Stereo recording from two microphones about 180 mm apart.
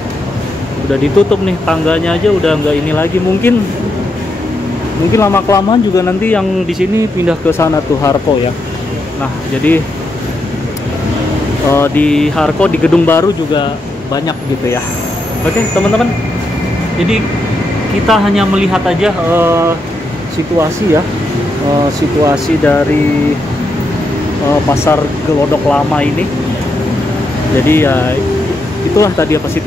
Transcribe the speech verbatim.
Udah ditutup nih, tangganya aja udah nggak ini lagi. Mungkin mungkin lama kelamaan juga nanti yang di sini pindah ke sana tuh Harko ya. Nah jadi uh, di Harko di gedung baru juga banyak gitu ya. Oke teman-teman, jadi kita hanya melihat aja uh, situasi ya, uh, situasi dari uh, pasar Gelodok lama ini. Jadi ya itulah tadi apa situasi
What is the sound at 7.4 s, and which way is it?
Speech, 15° left (ahead or behind).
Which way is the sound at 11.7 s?
10° left (ahead or behind).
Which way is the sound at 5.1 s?
15° left (ahead or behind).